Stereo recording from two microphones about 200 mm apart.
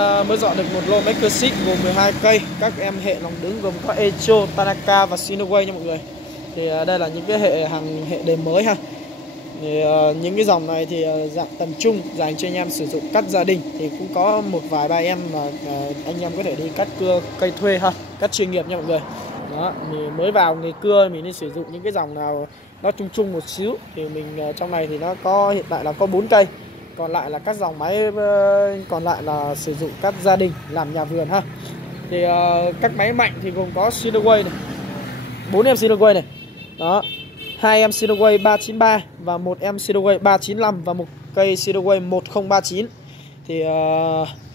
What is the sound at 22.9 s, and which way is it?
Speech, 25° left (ahead or behind).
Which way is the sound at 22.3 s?
45° left (ahead or behind).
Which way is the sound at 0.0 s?
30° left (ahead or behind).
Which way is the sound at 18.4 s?
25° left (ahead or behind).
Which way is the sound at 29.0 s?
20° left (ahead or behind).